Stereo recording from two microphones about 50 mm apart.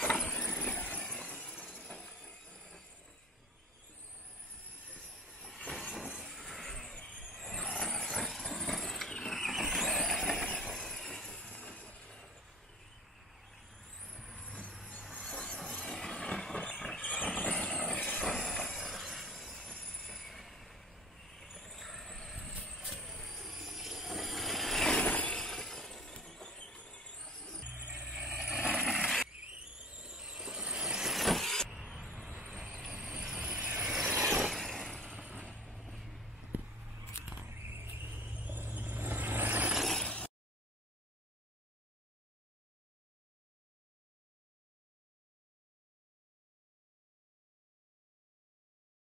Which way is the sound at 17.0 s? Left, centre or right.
Left.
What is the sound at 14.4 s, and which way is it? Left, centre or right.
Vehicle, left.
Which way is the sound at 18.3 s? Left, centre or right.
Centre.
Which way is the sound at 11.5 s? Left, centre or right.
Left.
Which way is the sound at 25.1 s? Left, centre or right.
Left.